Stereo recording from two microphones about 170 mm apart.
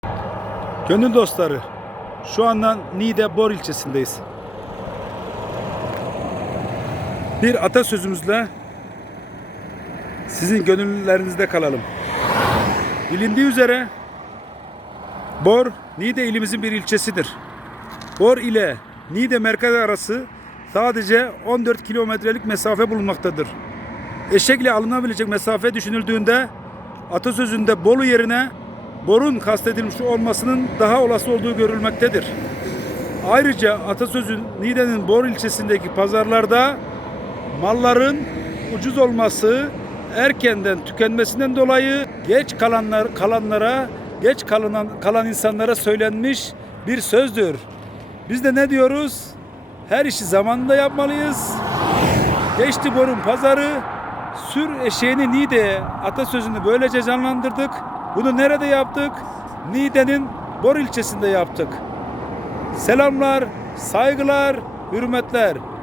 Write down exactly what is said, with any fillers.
Gönül dostları, şu anda Niğde Bor ilçesindeyiz. Bir atasözümüzle sizin gönüllerinizde kalalım. Bilindiği üzere Bor, Niğde ilimizin bir ilçesidir. Bor ile Niğde merkez arası sadece on dört kilometrelik mesafe bulunmaktadır. Eşekle alınabilecek mesafe düşünüldüğünde atasözünde Bolu yerine Bor'un kastedilmiş olmasının daha olası olduğu görülmektedir. Ayrıca atasözü Niğde'nin Bor ilçesindeki pazarlarda malların ucuz olması, erkenden tükenmesinden dolayı geç kalanlar kalanlara, geç kalan kalan insanlara söylenmiş bir sözdür. Biz de ne diyoruz? Her işi zamanında yapmalıyız. Geçti Bor'un pazarı, sür eşeğini Niğde'ye atasözünü böylece canlandırdık. Bunu nerede yaptık? Niğde'nin Bor ilçesinde yaptık. Selamlar, saygılar, hürmetler.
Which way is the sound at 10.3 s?
10° left (ahead or behind).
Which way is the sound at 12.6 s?
65° right (ahead or behind).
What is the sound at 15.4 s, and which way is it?
Speech, 10° left (ahead or behind).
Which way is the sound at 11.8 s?
45° left (ahead or behind).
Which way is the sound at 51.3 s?
20° right (ahead or behind).